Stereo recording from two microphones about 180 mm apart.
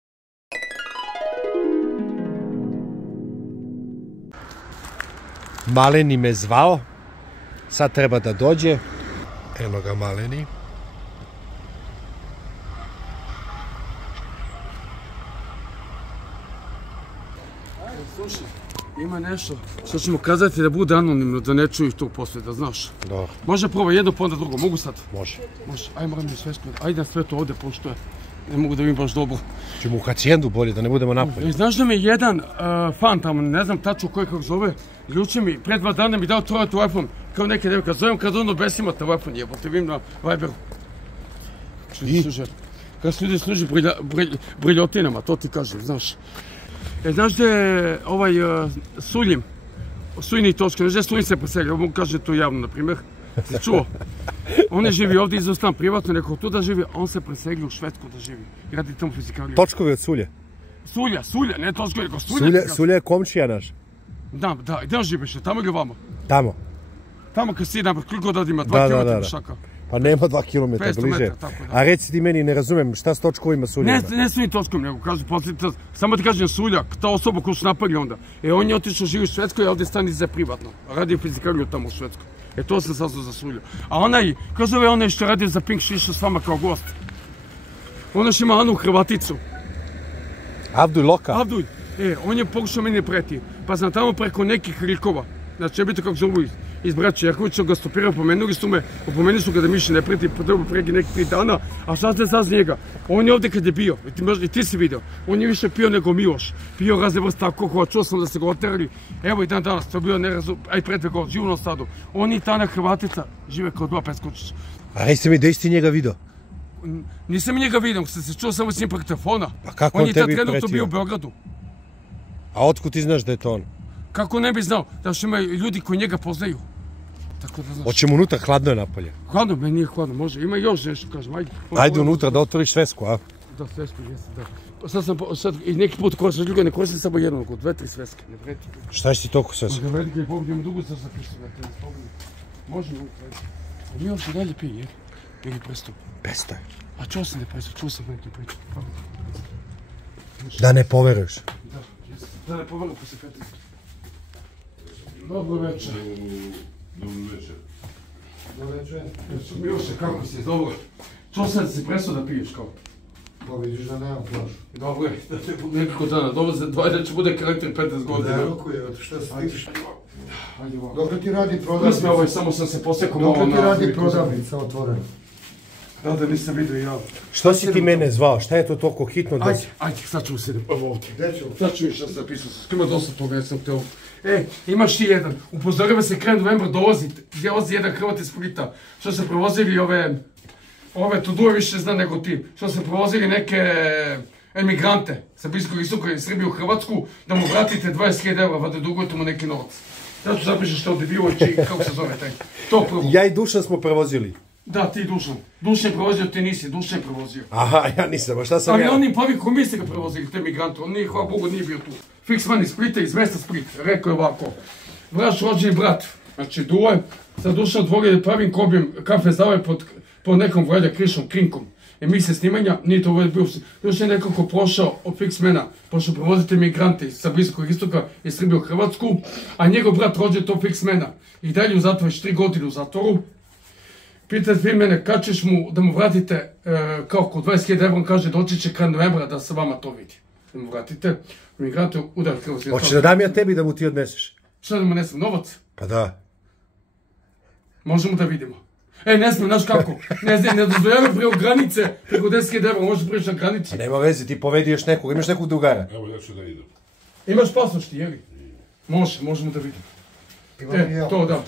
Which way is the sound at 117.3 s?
Centre (ahead or behind).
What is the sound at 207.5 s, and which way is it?
Speech, centre (ahead or behind).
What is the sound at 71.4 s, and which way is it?
Speech, 10° left (ahead or behind).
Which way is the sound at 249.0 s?
Centre (ahead or behind).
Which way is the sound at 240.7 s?
Centre (ahead or behind).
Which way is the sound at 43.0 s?
Centre (ahead or behind).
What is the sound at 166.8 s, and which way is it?
Speech, 25° left (ahead or behind).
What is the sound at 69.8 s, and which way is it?
A man's voice, 20° left (ahead or behind).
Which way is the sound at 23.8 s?
5° right (ahead or behind).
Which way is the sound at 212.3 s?
10° left (ahead or behind).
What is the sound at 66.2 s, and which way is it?
A man's voice, 15° left (ahead or behind).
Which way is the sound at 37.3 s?
15° left (ahead or behind).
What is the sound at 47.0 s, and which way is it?
Speech, 10° left (ahead or behind).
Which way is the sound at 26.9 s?
10° right (ahead or behind).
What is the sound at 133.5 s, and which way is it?
Speech, centre (ahead or behind).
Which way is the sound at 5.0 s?
5° left (ahead or behind).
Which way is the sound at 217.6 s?
Centre (ahead or behind).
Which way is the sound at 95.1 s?
Centre (ahead or behind).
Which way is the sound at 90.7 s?
10° left (ahead or behind).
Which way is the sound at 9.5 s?
5° left (ahead or behind).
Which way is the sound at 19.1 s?
5° right (ahead or behind).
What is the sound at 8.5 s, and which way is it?
Speech, 15° right (ahead or behind).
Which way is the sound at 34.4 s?
15° left (ahead or behind).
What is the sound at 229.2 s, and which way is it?
A man's voice, centre (ahead or behind).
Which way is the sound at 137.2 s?
20° left (ahead or behind).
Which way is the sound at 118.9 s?
Centre (ahead or behind).